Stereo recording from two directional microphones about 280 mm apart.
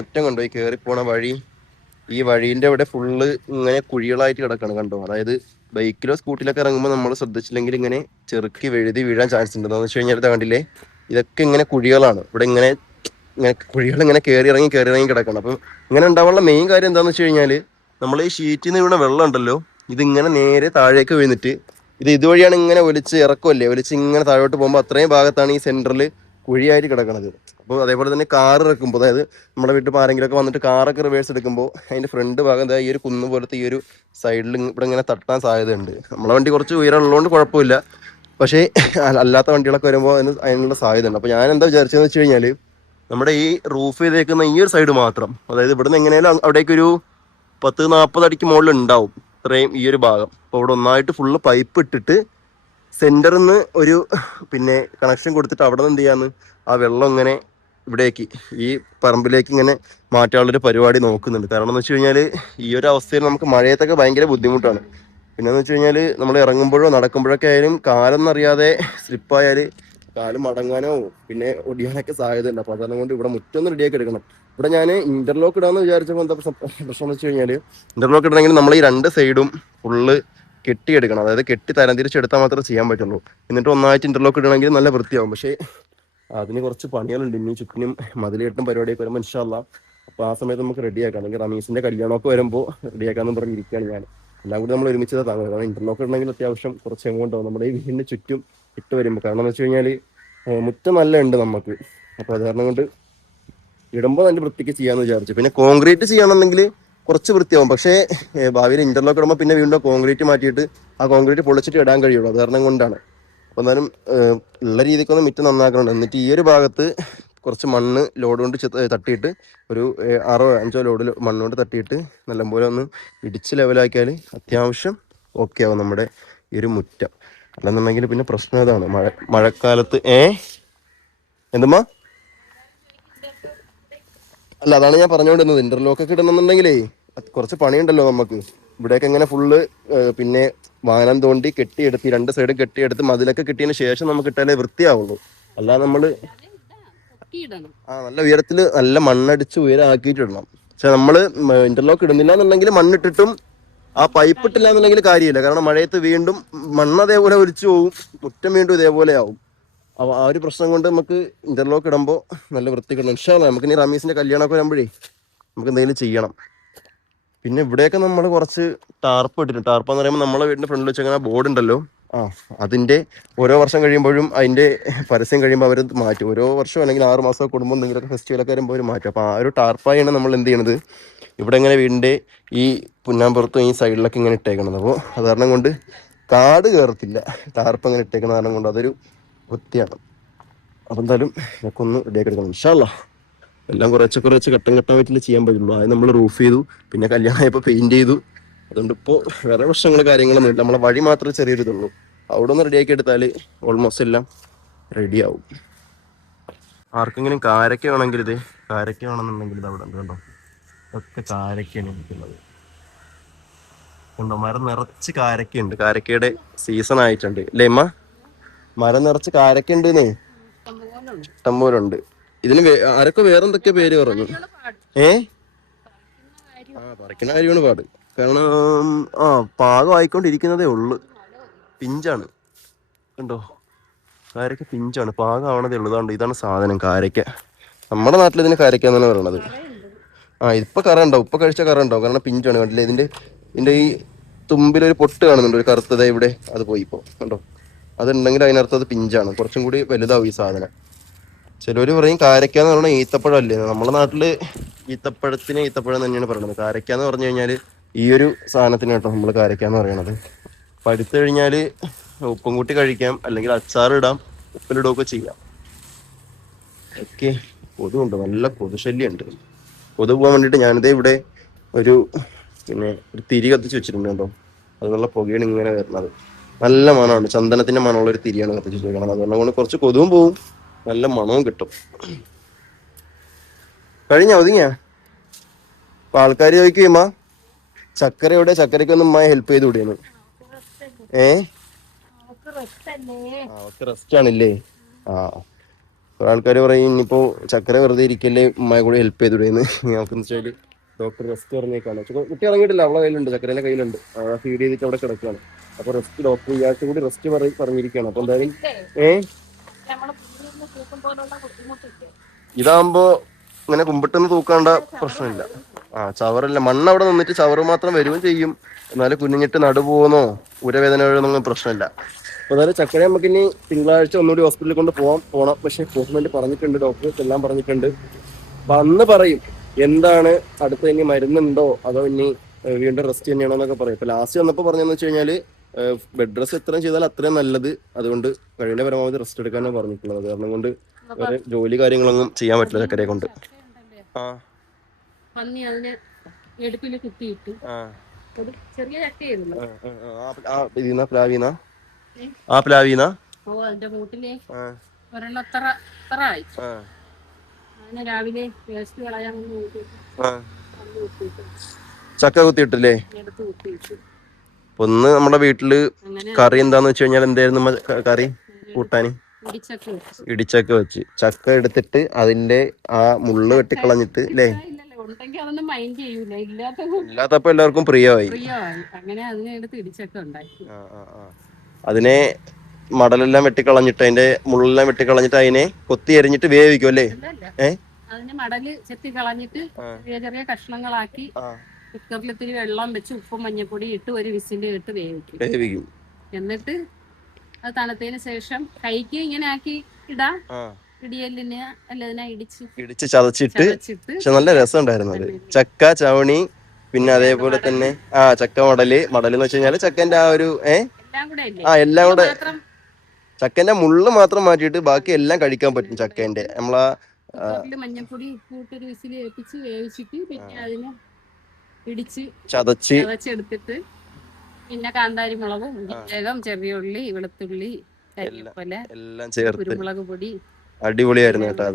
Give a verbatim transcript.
ഒറ്റം കണ്ടോ ഈ കയറി പോണ വഴി, ഈ വഴീൻ്റെ അവിടെ ഫുള്ള് ഇങ്ങനെ കുഴികളായിട്ട് കിടക്കണം കണ്ടോ. അതായത് ബൈക്കിലോ സ്കൂട്ടിലൊക്കെ ഇറങ്ങുമ്പോൾ നമ്മൾ ശ്രദ്ധിച്ചില്ലെങ്കിൽ ഇങ്ങനെ ചെറുക്കി വെഴുതി വീഴാൻ ചാൻസ് ഉണ്ട്. എന്താണെന്ന് വെച്ച് കഴിഞ്ഞാൽ കണ്ടില്ലേ, ഇതൊക്കെ ഇങ്ങനെ കുഴികളാണ്. ഇവിടെ ഇങ്ങനെ ഇങ്ങനെ കുഴികൾ ഇങ്ങനെ കയറി ഇറങ്ങി കയറി ഇറങ്ങി കിടക്കണം. അപ്പം ഇങ്ങനെ ഉണ്ടാവാനുള്ള മെയിൻ കാര്യം എന്താണെന്ന് വെച്ച് കഴിഞ്ഞാൽ നമ്മൾ ഈ ഷീറ്റിൽ നിന്ന് വീണ വെള്ളം ഉണ്ടല്ലോ, ഇതിങ്ങനെ നേരെ താഴേക്ക് വീണിട്ട് ഇത് ഇതുവഴിയാണ് ഇങ്ങനെ ഒലിച്ച് ഇറക്കുമല്ലേ, ഒലിച്ച് ഇങ്ങനെ താഴോട്ട് പോകുമ്പോൾ അത്രയും ഭാഗത്താണ് ഈ സെൻറ്ററിൽ കുഴിയായിട്ട് കിടക്കുന്നത്. അപ്പോൾ അതേപോലെ തന്നെ കാർ ഇറക്കുമ്പോൾ, അതായത് നമ്മുടെ വീട്ടിൽ ആരെങ്കിലുമൊക്കെ വന്നിട്ട് കാറൊക്കെ റിവേഴ്സ് എടുക്കുമ്പോൾ അതിൻ്റെ ഫ്രണ്ട് ഭാഗം ഈ ഒരു കുന്ന് പോലത്തെ ഈ ഒരു സൈഡിൽ ഇവിടെ ഇങ്ങനെ തട്ടാൻ സാധ്യതയുണ്ട്. നമ്മളെ വണ്ടി കുറച്ച് ഉയരമുള്ളതുകൊണ്ട് കുഴപ്പമില്ല, പക്ഷേ അല്ലാത്ത വണ്ടികളൊക്കെ വരുമ്പോൾ അതിന് അതിനുള്ള സാധ്യതയുണ്ട്. അപ്പോൾ ഞാൻ എന്താ വിചാരിച്ചതെന്ന് വെച്ച് കഴിഞ്ഞാൽ നമ്മുടെ ഈ റൂഫ് ചെയ്തേക്കുന്ന ഈ ഒരു സൈഡ് മാത്രം, അതായത് ഇവിടുന്ന് എങ്ങനെയാലും അവിടേക്കൊരു പത്ത് നാൽപ്പത് അടിക്ക് മുകളിൽ ഉണ്ടാവും ഇത്രയും ഈ ഒരു ഭാഗം. അപ്പോൾ ഇവിടെ ഒന്നായിട്ട് ഫുള്ള് പൈപ്പ് ഇട്ടിട്ട് സെൻറ്ററിൽ നിന്ന് ഒരു പിന്നെ കണക്ഷൻ കൊടുത്തിട്ട് അവിടെ നിന്ന് എന്ത് ചെയ്യാന്ന് ആ വെള്ളം ഇങ്ങനെ ഇവിടേക്ക് ഈ പറമ്പിലേക്ക് ഇങ്ങനെ മാറ്റാനുള്ളൊരു പരിപാടി നോക്കുന്നുണ്ട്. കാരണം എന്ന് വെച്ച് കഴിഞ്ഞാൽ ഈ ഒരു അവസ്ഥയിൽ നമുക്ക് മഴയത്തൊക്കെ ഭയങ്കര ബുദ്ധിമുട്ടാണ്. പിന്നെന്ന് വെച്ച് കഴിഞ്ഞാൽ നമ്മൾ ഇറങ്ങുമ്പോഴോ നടക്കുമ്പോഴൊക്കെ ആയാലും കാലൊന്നും അറിയാതെ സ്ലിപ്പായാൽ കാല് മടങ്ങാനോ പിന്നെ ഒടിയാനൊക്കെ സാധ്യത ഉണ്ട്. അപ്പോൾ അതാണ് കൊണ്ട് ഇവിടെ മുറ്റൊന്ന് റെഡിയാക്കി എടുക്കണം. ഇവിടെ ഞാൻ ഇന്റർലോക്ക് ഇടാന്ന് വിചാരിച്ചപ്പോൾ എന്താ പ്രശ്നം എന്ന് വെച്ച് കഴിഞ്ഞാൽ ഇന്റർലോക്ക് ഇടണമെങ്കിൽ നമ്മൾ ഈ രണ്ട് സൈഡും ഫുള്ള് കെട്ടിയെടുക്കണം. അതായത് കെട്ടി തരംതിരിച്ചെടുത്താൽ മാത്രമേ ചെയ്യാൻ പറ്റുള്ളൂ. എന്നിട്ട് ഒന്നായിട്ട് ഇന്റർലോക്ക് ഇടണമെങ്കിൽ നല്ല വൃത്തിയാവും. പക്ഷേ അതിന് കുറച്ച് പണികളുണ്ട്. ഇനി ചുറ്റിനും മതിലെട്ടും പരിപാടിയൊക്കെ വരുമ്പോൾ ഇൻഷാ അല്ലാഹ് അപ്പോൾ ആ സമയത്ത് നമുക്ക് റെഡിയാക്കാം. അല്ലെങ്കിൽ റമീസിന്റെ കല്യാണമൊക്കെ വരുമ്പോൾ റെഡിയാക്കാമെന്ന് പറഞ്ഞിരിക്കുകയാണ് ഞാൻ. എല്ലാം കൂടി നമ്മൾ ഒരുമിച്ചത് താങ്ങും. കാരണം ഇന്റർലോക്ക് ഇടണമെങ്കിൽ അത്യാവശ്യം കുറച്ച് എമൗണ്ട് ആവും നമ്മുടെ ഈ വീടിന് ചുറ്റും ഇട്ട് വരുമ്പോൾ. കാരണം എന്ന് വെച്ച് കഴിഞ്ഞാൽ മുറ്റം നല്ല ഉണ്ട് നമുക്ക്. അപ്പോൾ അത് കാരണം കൊണ്ട് ഇടുമ്പോൾ നല്ല വൃത്തിക്ക് ചെയ്യാമെന്ന് വിചാരിച്ചു. പിന്നെ കോൺക്രീറ്റ് ചെയ്യണമെന്നുണ്ടെങ്കിൽ കുറച്ച് വൃത്തിയാവും. പക്ഷേ ഭാവിയിൽ ഇന്റർലോക്ക് ഇടുമ്പോൾ പിന്നെ വീണ്ടും കോൺക്രീറ്റ് മാറ്റിയിട്ട് ആ കോൺക്രീറ്റ് പൊളിച്ചിട്ട് ഇടാൻ കഴിയുള്ളൂ. അത് കാരണം കൊണ്ടാണ്. അപ്പോൾ എന്നാലും ഉള്ള രീതിക്കൊന്ന് മുറ്റം നന്നാക്കണം. എന്നിട്ട് ഈ ഒരു ഭാഗത്ത് കുറച്ച് മണ്ണ് ലോഡ് കൊണ്ട് തട്ടിയിട്ട് ഒരു ആറോ അഞ്ചോ ലോഡ് മണ്ണ് കൊണ്ട് തട്ടിയിട്ട് നല്ലപോലെ ഒന്ന് ഇടിച്ച് ലെവലാക്കിയാൽ അത്യാവശ്യം ഓക്കെ ആവും നമ്മുടെ ഈ ഒരു മുറ്റം. അല്ലെന്നുണ്ടെങ്കിൽ പിന്നെ പ്രശ്നം അതാണ് മഴ മഴക്കാലത്ത് ഏ എന്തുമ്മാ അല്ല അതാണ് ഞാൻ പറഞ്ഞുകൊണ്ടിരുന്നത്. ഇന്റർലോക്കൊക്കെ ഇടണമെന്നുണ്ടെങ്കിലേ കുറച്ച് പണിയുണ്ടല്ലോ നമുക്ക്. ഇവിടെയൊക്കെ ഇങ്ങനെ ഫുള്ള് പിന്നെ വാനം തോണ്ടി കെട്ടിയെടുത്ത് രണ്ട് സൈഡും കെട്ടിയെടുത്ത് മതിലൊക്കെ കിട്ടിയതിന് ശേഷം നമുക്ക് ഇട്ടാലേ വൃത്തിയാവുള്ളൂ. അല്ലാതെ നമ്മള് ആ നല്ല ഉയരത്തില് നല്ല മണ്ണടിച്ച് ഉയരം ആക്കിയിട്ടിടണം. പക്ഷെ നമ്മള് ഇന്റർലോക്ക് ഇടുന്നില്ല എന്നുണ്ടെങ്കിൽ മണ്ണിട്ടിട്ടും ആ പൈപ്പ് ഇട്ടില്ല എന്നുണ്ടെങ്കിൽ കാര്യമില്ല. കാരണം മഴയത്ത് വീണ്ടും മണ്ണ് അതേപോലെ ഒലിച്ചു പോവും, മുറ്റം വീണ്ടും ഇതേപോലെ ആവും. അപ്പോൾ ആ ഒരു പ്രശ്നം കൊണ്ട് നമുക്ക് ഇന്റർലോക്ക് ഇടുമ്പോൾ നല്ല വൃത്തി കിട്ടണം. ഇൻഷാ അല്ലാഹ് നമുക്ക് ഇനി റമീസിന്റെ കല്യാണമൊക്കെ വരുമ്പോഴേ നമുക്ക് എന്തെങ്കിലും ചെയ്യണം. പിന്നെ ഇവിടെയൊക്കെ നമ്മൾ കുറച്ച് ടാർപ്പ് ഇട്ടിട്ടുണ്ട്. ടാർപ്പ് എന്ന് പറയുമ്പോൾ നമ്മളെ വീടിന്റെ ഫ്രണ്ടിൽ വെച്ച് അങ്ങനെ ബോർഡ് ഉണ്ടല്ലോ, ആ അതിന്റെ ഓരോ വർഷം കഴിയുമ്പോഴും അതിന്റെ പരസ്യം കഴിയുമ്പോൾ അവർ മാറ്റും. ഓരോ വർഷം അല്ലെങ്കിൽ ആറ് മാസം കൂടുമ്പോൾ എന്തെങ്കിലുമൊക്കെ ഫെസ്റ്റിവലൊക്കെ വരുമ്പോൾ അവർ മാറ്റും. അപ്പോൾ ആ ഒരു ടാർപ്പായാണ് നമ്മൾ എന്ത് ചെയ്യണത് ഇവിടെ ഇങ്ങനെ വീടിന്റെ ഈ പുന്നാമ്പുറത്തും ഈ സൈഡിലൊക്കെ ഇങ്ങനെ ഇട്ടേക്കണത്. അപ്പോൾ അത് കാരണം കൊണ്ട് കാട് കയറത്തില്ല. ടാർപ്പ് അങ്ങനെ ഇട്ടേക്കണ കാരണം കൊണ്ട് അതൊരു വൃത്തിയാണ്. അപ്പം എന്തായാലും ഇതൊക്കെ ഒന്ന് റെഡിയാക്കി എടുക്കണം ഇൻഷാ അല്ലാഹ്. എല്ലാം കുറച്ച് കുറച്ച് ഘട്ടം ഘട്ടമായിട്ടില്ല ചെയ്യാൻ പറ്റുള്ളൂ. അത് നമ്മൾ റൂഫ് ചെയ്തു, പിന്നെ കല്യാണമായപ്പോൾ പെയിന്റ് ചെയ്തു. അതുകൊണ്ട് ഇപ്പോൾ വേറെ പ്രശ്നങ്ങൾ കാര്യങ്ങളൊന്നും ഇല്ല. നമ്മളെ വഴി മാത്രമേ ചെറിയൊരു ഇതുള്ളൂ. അവിടെ ഒന്ന് റെഡിയാക്കി എടുത്താൽ ഓൾമോസ്റ്റ് എല്ലാം റെഡിയാവും. ആർക്കെങ്കിലും കാരക്ക വേണമെങ്കിൽ ഇത് കാരക്ക വേണമെന്നുണ്ടെങ്കിൽ ഇത് അവിടെ ഉണ്ട് കണ്ടോ. ഒക്കെ കാരക്കയാണ് ഇരിക്കുന്നത് കണ്ടോ. മരം നിറച്ച് കാരക്കയുണ്ട്. കാരക്കയുടെ സീസൺ ആയിട്ടുണ്ട് അല്ലേ അമ്മ? മരം നിറച്ച് കാരക്ക ഉണ്ടെന്നേ, ഇഷ്ടംപോലെ ഉണ്ട്. ഇതിന് ആരൊക്കെ വേറെന്തൊക്കെ പേര് പറഞ്ഞു ഏ ആ പറിക്കുന്ന കാര്യമാണ് പാട്. കാരണം ആ പാകം ആയിക്കൊണ്ടിരിക്കുന്നതേ ഉള്ളു, പിഞ്ചാണ്. കണ്ടോ, കാരക്ക പിഞ്ചാണ്, പാകമാവണതേ ഉള്ളൂ. അതുകൊണ്ട് ഇതാണ് സാധനം കാരക്ക. നമ്മുടെ നാട്ടിൽ ഇതിന് കാരക്ക എന്നാണ് പറയണത്. ആ ഇപ്പൊ കറ ഉണ്ടാവും, ഇപ്പൊ കഴിച്ച കറ ഉണ്ടാവും, കാരണം പിഞ്ചാണ്. കണ്ടില്ലേ, ഇതിന്റെ ഇതിന്റെ ഈ തുമ്പിലൊരു പൊട്ട് കാണുന്നുണ്ട്, ഒരു കറുത്തത ഇവിടെ, അത് പോയി ഇപ്പോൾ കണ്ടോ. അതുണ്ടെങ്കിൽ അതിനർത്ഥം അത് പിഞ്ചാണ്, കുറച്ചും കൂടി വലുതാവും ഈ സാധനം. ചിലവർ പറയും കാരക്ക എന്ന് പറഞ്ഞാൽ ഈത്തപ്പഴം അല്ലേ. നമ്മുടെ നാട്ടില് ഈത്തപ്പഴത്തിന് ഈത്തപ്പഴം തന്നെയാണ് പറയുന്നത്. കാരക്ക എന്ന് പറഞ്ഞു കഴിഞ്ഞാൽ ഈ ഒരു സാധനത്തിന് കേട്ടോ നമ്മൾ കാരക്ക എന്ന് പറയണത്. പഴുത്ത് കഴിഞ്ഞാൽ ഉപ്പും കൂട്ടി കഴിക്കാം, അല്ലെങ്കിൽ അച്ചാറിടാം, ഉപ്പിലിടുകയൊക്കെ ചെയ്യാം. ഓക്കെ, കൊതുകുണ്ട്, നല്ല കൊതുശല്യമുണ്ട്. കൊതു പോകാൻ വേണ്ടിയിട്ട് ഞാനിതേ ഇവിടെ ഒരു പിന്നെ ഒരു തിരി കത്തിച്ച് വെച്ചിട്ടുണ്ട് കേട്ടോ. അതിനുള്ള പുകയാണ് ഇങ്ങനെ വരുന്നത്. നല്ല മണമാണ്, ചന്ദനത്തിന്റെ മണമുള്ള ഒരു തിരിയാണ് കത്തിച്ച് വെച്ചേക്കണം. അതുകൊണ്ട് കുറച്ച് കൊതുവും പോവും, നല്ല മണവും കിട്ടും. കഴിഞ്ഞ ഒതുങ്ങിയാ? അപ്പൊ ആൾക്കാർ ചോദിക്കുമ്പോ ചക്കര എവിടെ, ചക്കരയ്ക്കൊന്നും ഉമ്മയെ ഹെൽപ്പ് ചെയ്ത് വിടുന്നു. ഏ അവർക്ക് റെസ്റ്റ് ആണില്ലേ? ആ ആൾക്കാർ പറയും ഇനിയിപ്പോ ചക്കര വെറുതെ ഇരിക്കല്ലേ, ഉമ്മയെ കൂടി ഹെൽപ്പ് ചെയ്ത് വിടുന്നു. ഞങ്ങൾക്ക് വെച്ചാല് ഡോക്ടർ റെസ്റ്റ് പറഞ്ഞേക്കാണ്. കുട്ടി ഇറങ്ങിയിട്ടില്ല, അവളെ കയ്യിലുണ്ട്, ചക്കരേന്റെ കയ്യിലുണ്ട്, ഫീഡ് ചെയ്തിട്ട് അവിടെ കിടക്കുകയാണ്. അപ്പൊ റെസ്റ്റ് ഡോക്ടർ ഇയാൾക്ക് കൂടി റെസ്റ്റ് പറഞ്ഞിരിക്കുകയാണ്. അപ്പൊ എന്തായാലും ഏ ഇതാകുമ്പോ ഇങ്ങനെ കുമ്പിട്ടെന്ന് തൂക്കേണ്ട പ്രശ്നമില്ല. ആ ചവറില്ല, മണ്ണ് അവിടെ നിന്നിട്ട് ചവറ് മാത്രം വരികയും ചെയ്യും. എന്നാലും കുഞ്ഞിഞ്ഞിട്ട് നടുപോകുന്നോ ഉരവേദന ഒന്നും പ്രശ്നമില്ല. അപ്പൊ അതായത് ചക്കര നമുക്ക് ഇനി തിങ്കളാഴ്ച ഒന്നുകൂടി ഹോസ്പിറ്റലിൽ കൊണ്ട് പോകാം പോകണം. പക്ഷെ ട്രീറ്റ്മെന്റ് പറഞ്ഞിട്ടുണ്ട്, ഡോക്ടർ എല്ലാം പറഞ്ഞിട്ടുണ്ട്. അപ്പൊ അന്ന് പറയും എന്താണ് അടുത്ത, ഇനി മരുന്നുണ്ടോ അതോ ഇനി വീണ്ടും റെസ്റ്റ് തന്നെയാണോ എന്നൊക്കെ പറയും. ഇപ്പൊ ലാസ്റ്റ് വന്നപ്പോൾ പറഞ്ഞതെന്ന് വെച്ച് കഴിഞ്ഞാല് ബെഡ് റെസ്റ്റ് എത്രയും ചെയ്താൽ അത്രയും നല്ലത്, അതുകൊണ്ട് കഴിയുന്ന പരമാവധി റെസ്റ്റ് എടുക്കാനാണ് പറഞ്ഞിട്ടുള്ളത്. കാരണം കൊണ്ട് വേറെ ജോലി കാര്യങ്ങളൊന്നും ചെയ്യാൻ പറ്റില്ല ചക്കരയെ കൊണ്ട്. ആ പ്ലാവീന ആ പ്ലാവീന ചക്ക കുത്തിയിട്ടില്ലേ? ഒന്ന് നമ്മുടെ വീട്ടില് കറി എന്താന്ന് വെച്ച് കഴിഞ്ഞാൽ എന്തായിരുന്നു കറി കൂട്ടാന്? ഇടിച്ചക്ക വെച്ച് ചക്ക എടുത്തിട്ട് അതിന്റെ ആ മുള്ള് വെട്ടിക്കളഞ്ഞിട്ട് അല്ലേ, ഇല്ലാത്തപ്പോ എല്ലാവർക്കും പ്രിയമായി. അതിനെ മടലെല്ലാം വെട്ടിക്കളഞ്ഞിട്ട് അതിന്റെ മുള്ളെല്ലാം വെട്ടിക്കളഞ്ഞിട്ട് അതിനെ കൊത്തി എരിഞ്ഞിട്ട് വേവിക്കും അല്ലേ? ഏഹ് അതിന് മടല് ചെത്തി കളഞ്ഞിട്ട് ചെറിയ ചെറിയ കഷ്ണങ്ങളാക്കി കുക്കറിൽ ഇത്തിരി വെള്ളം വെച്ച് ഉപ്പും മഞ്ഞപ്പൊടി ഇട്ട് ഒരു വിസില് ഇട്ട് വേവിക്കും വേവിക്കും എന്നിട്ട് അത് തണുത്തതിന് ശേഷം കൈക്ക് ഇങ്ങനെ ആക്കി ഇടാം. ഇടിയല്ലിന് അല്ലതിനെ ഇടിച്ച് ഇടിച്ച് ചതച്ചിട്ട്. പക്ഷെ നല്ല രസം ഉണ്ടായിരുന്നു അത്. ചക്ക ചവണി, പിന്നെ അതേപോലെ തന്നെ ആ ചക്ക മടല്. മടല് എന്ന് വെച്ച് കഴിഞ്ഞാല് ചക്കന്റെ ആ ഒരു ഏഹ് ആ എല്ലാം കൂടെ ചക്കന്റെ മുള്ള് മാത്രം മാറ്റിയിട്ട് ബാക്കി എല്ലാം കഴിക്കാൻ പറ്റും ചക്കേന്റെ. നമ്മളാ മഞ്ഞപ്പൊടി ഉപ്പിട്ട് ഒരു വിസിൽ ഏൽപ്പിച്ച് വേവിച്ചിട്ട് പിന്നെ അതിന് ഇടിച്ച് ചതച്ച് ചതച്ചെടുത്തിട്ട് പിന്നെ കാന്താരി മുളകും ജീരകം ചെറിയ ഉള്ളി വെളുത്തുള്ളി കരിവേപ്പില എല്ലാം ചേർത്ത് കുരുമുളക് പൊടി അടിപൊളിയായിരുന്നു കേട്ടോ.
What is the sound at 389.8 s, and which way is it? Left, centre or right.
Speech, centre.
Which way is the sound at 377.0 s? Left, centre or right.
Centre.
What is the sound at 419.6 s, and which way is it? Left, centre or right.
Speech, centre.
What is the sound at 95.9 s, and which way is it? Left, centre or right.
Speech, centre.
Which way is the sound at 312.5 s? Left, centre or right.
Centre.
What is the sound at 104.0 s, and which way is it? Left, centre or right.
Speech, centre.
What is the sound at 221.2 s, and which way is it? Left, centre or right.
Speech, centre.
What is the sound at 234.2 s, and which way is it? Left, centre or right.
Speech, centre.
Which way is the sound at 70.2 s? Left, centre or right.
Centre.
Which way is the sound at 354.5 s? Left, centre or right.
Centre.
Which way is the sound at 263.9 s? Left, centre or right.
Centre.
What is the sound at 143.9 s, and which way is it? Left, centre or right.
Speech, centre.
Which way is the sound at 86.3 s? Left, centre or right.
Centre.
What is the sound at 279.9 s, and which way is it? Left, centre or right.
A man's voice, centre.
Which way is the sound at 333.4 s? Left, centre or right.
Right.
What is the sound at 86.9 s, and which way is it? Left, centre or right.
Speech, centre.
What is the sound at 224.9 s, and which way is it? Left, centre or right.
Mantra, centre.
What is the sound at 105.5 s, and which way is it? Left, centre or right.
Speech, centre.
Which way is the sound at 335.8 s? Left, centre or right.
Centre.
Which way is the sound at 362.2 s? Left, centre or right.
Centre.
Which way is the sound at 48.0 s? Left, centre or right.
Centre.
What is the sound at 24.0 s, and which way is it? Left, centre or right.
Speech, centre.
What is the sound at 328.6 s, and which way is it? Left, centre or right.
Speech, centre.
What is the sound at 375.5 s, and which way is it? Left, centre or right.
A man's voice, centre.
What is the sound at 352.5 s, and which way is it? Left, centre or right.
Speech, centre.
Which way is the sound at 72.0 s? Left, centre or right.
Centre.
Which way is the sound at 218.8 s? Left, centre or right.
Centre.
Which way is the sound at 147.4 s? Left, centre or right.
Centre.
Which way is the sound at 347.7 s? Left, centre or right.
Centre.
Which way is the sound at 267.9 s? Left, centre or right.
Centre.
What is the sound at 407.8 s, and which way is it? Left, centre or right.
Speech, centre.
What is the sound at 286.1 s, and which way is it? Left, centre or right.
Speech, centre.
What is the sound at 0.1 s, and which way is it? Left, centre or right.
Speech, centre.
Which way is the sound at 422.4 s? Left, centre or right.
Centre.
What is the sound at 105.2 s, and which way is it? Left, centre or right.
Speech, right.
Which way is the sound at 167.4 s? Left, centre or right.
Centre.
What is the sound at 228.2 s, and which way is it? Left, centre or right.
Mantra, left.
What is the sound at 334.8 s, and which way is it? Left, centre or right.
Speech, centre.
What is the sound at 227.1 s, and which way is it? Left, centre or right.
Speech, left.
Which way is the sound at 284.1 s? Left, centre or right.
Centre.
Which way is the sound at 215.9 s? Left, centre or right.
Centre.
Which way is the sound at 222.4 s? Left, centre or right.
Left.